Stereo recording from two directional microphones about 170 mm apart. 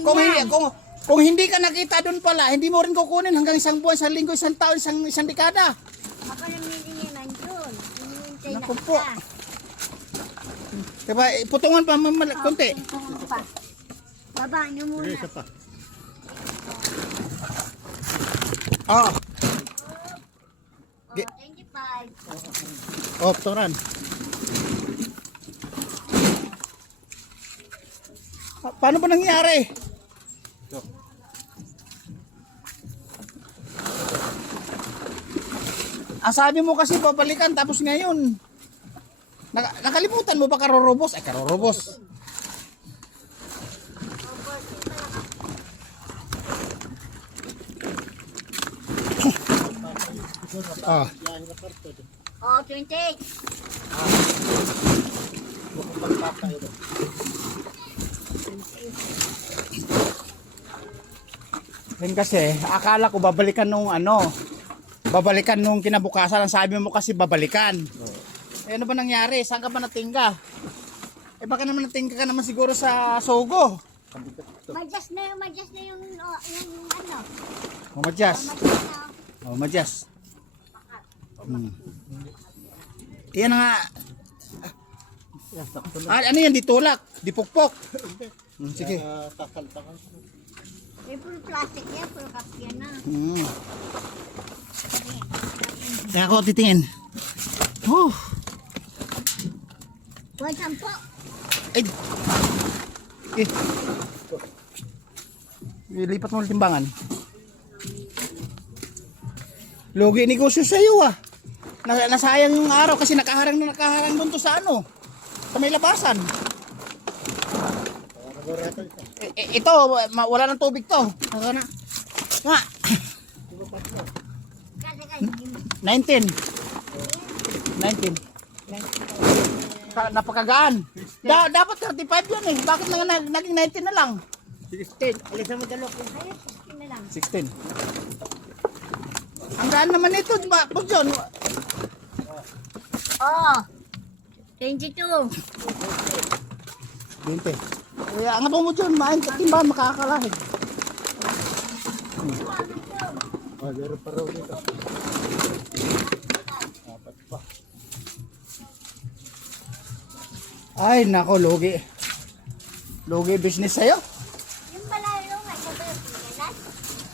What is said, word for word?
Kung hindi, kung, kung hindi ka nakita doon pala, hindi mo rin kukunin hanggang isang buwan, isang linggo, isang taon, isang, isang dekada. Baka namimingin nandun. Hinihintay na kita. Diba, putungan pa, mamalik, oh, konti. Putungan pa. Baba nyo muna. Isa pa. Oh. Oh, twenty-five. Oh, putungan. Paano ba nangyari? Ah, sabi mo kasi babalikan tapos ngayon Nak nakalimutan mo ba karorobos? Ay, karorobos. Ah. Oh, twenty-eight. Rin kasi, akala ko babalikan nung ano, babalikan nung kinabukasan. Ang sabi mo kasi babalikan. Eh, ano ba nangyari? Saan ka ba natingga? Eh, baka naman natingga ka naman siguro sa Sogo. Madjas na yung, madjas na yung, oh, yung ano. Oh, madjas. Oh, madjas. Hmm. Iyan nga. Ah, ano yan? Ditulak? Dipukpok? Hmm, sige. Eh, puro plastic yan, puro kapya na. Hmm. Kaya ako titingin. Oh. Buwan sampo. Ay. Eh. Ilipat mo ng timbangan. Logi negosyo sa'yo ah. Nasayang yung araw kasi nakaharang na nakaharang doon to sa ano. Sa may labasan. Eh, ito, wala ng tubig to. Ano na? Nga. nineteen. nineteen. Napakagaan. Da, dapat thirty-five yan eh. Bakit na naging nineteen na lang? sixteen. Alisan mo dalo. sixteen na lang. sixteen. Ang gaan naman ito, di ba? Boss John? Oh. twenty-two. twenty. Eh, ang ito mo dyan, main katimba, makakalahin. Hmm. Oh, meron pa raw dito. Dapat pa. Ay, nako, logi. Logi business sa'yo?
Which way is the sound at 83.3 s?
55° left (ahead or behind).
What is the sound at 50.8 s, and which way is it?
Speech, 75° left (ahead or behind).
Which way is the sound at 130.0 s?
20° left (ahead or behind).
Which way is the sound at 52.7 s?
50° left (ahead or behind).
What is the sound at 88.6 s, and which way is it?
Speech, 40° left (ahead or behind).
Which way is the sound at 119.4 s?
50° left (ahead or behind).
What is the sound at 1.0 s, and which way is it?
A woman's voice, 40° left (ahead or behind).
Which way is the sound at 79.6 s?
45° left (ahead or behind).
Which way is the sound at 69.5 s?
30° left (ahead or behind).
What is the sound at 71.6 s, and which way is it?
Speech, 55° left (ahead or behind).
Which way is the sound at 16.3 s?
15° right (ahead or behind).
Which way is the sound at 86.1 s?
60° left (ahead or behind).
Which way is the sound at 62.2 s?
50° left (ahead or behind).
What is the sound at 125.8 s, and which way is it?
Speech, 40° left (ahead or behind).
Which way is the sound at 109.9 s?
65° left (ahead or behind).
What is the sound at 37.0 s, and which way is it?
Speech, 65° left (ahead or behind).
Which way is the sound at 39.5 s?
60° left (ahead or behind).